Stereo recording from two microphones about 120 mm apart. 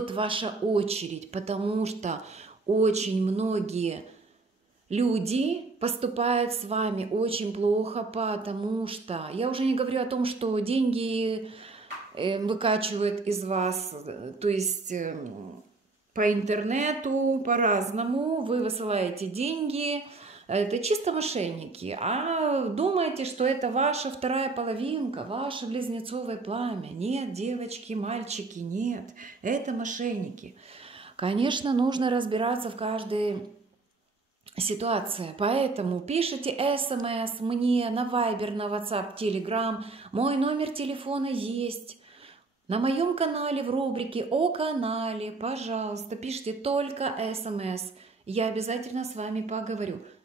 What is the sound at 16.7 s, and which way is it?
Speech, 85° right.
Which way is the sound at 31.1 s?
50° right (ahead or behind).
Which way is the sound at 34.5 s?
55° right (ahead or behind).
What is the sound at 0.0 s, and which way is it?
A woman's voice, 45° right (ahead or behind).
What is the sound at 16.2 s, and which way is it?
A woman's voice, 90° right.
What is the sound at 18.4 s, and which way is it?
Speech, 55° right (ahead or behind).